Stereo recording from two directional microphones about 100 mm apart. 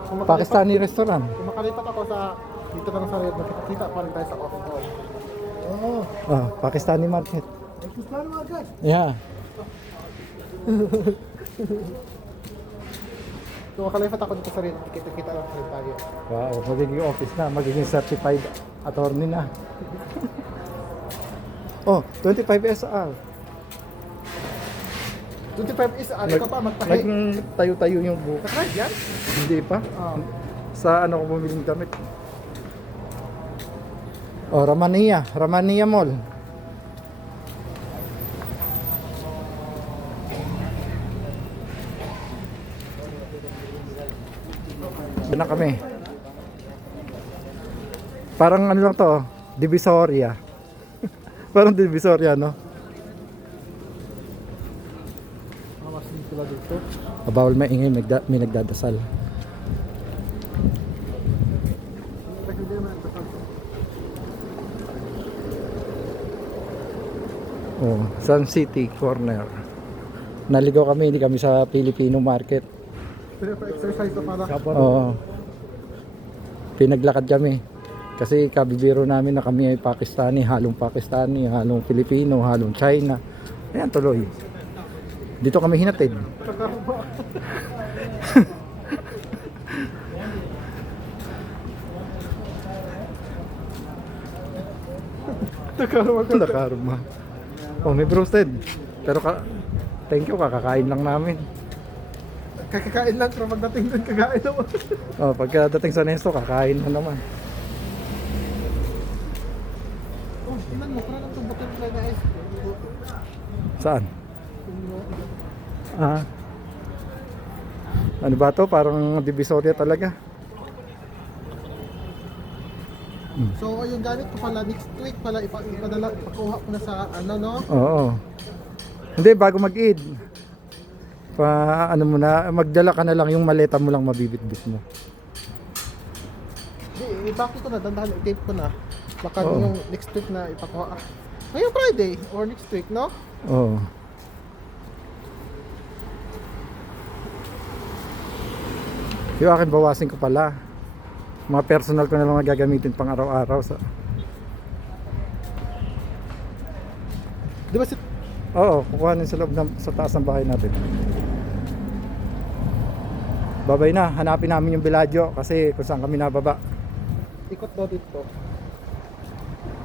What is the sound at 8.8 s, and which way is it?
Speech, 70° right (ahead or behind).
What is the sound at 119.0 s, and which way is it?
A man's voice, 45° right (ahead or behind).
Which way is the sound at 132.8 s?
45° right (ahead or behind).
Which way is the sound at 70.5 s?
65° right (ahead or behind).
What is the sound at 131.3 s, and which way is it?
A man's voice, 20° right (ahead or behind).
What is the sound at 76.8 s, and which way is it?
Speech, 60° right (ahead or behind).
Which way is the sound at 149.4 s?
35° right (ahead or behind).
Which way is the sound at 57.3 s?
45° right (ahead or behind).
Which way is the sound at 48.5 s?
30° right (ahead or behind).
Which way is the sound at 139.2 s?
10° right (ahead or behind).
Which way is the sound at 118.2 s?
25° right (ahead or behind).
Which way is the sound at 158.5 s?
20° right (ahead or behind).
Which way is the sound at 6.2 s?
30° right (ahead or behind).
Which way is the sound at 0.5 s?
40° right (ahead or behind).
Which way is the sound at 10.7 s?
20° right (ahead or behind).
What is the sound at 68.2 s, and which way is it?
Speech, 15° right (ahead or behind).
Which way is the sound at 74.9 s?
55° right (ahead or behind).